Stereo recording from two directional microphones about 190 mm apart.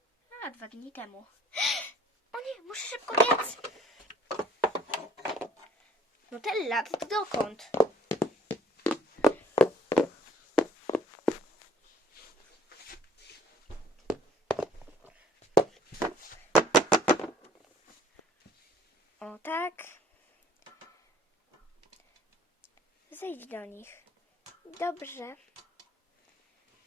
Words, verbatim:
A, dwa dni temu. O nie, muszę szybko biec. Nutella, to dokąd? O tak. Zejdź do nich. Dobrze.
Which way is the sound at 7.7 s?
15° left (ahead or behind).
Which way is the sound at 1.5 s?
Centre (ahead or behind).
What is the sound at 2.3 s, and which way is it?
Speech, centre (ahead or behind).